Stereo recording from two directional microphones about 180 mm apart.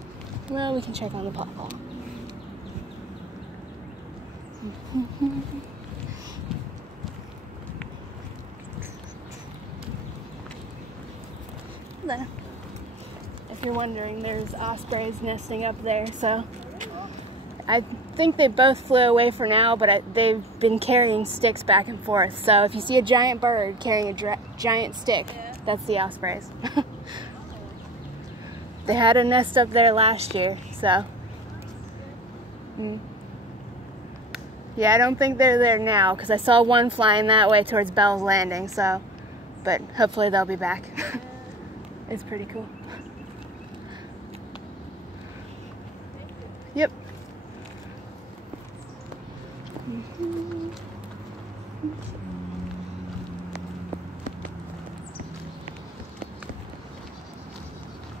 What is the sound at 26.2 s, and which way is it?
A woman's voice, 20° right (ahead or behind).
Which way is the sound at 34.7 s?
20° right (ahead or behind).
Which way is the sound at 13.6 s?
30° right (ahead or behind).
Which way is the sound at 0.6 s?
30° right (ahead or behind).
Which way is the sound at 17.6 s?
30° right (ahead or behind).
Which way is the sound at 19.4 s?
30° right (ahead or behind).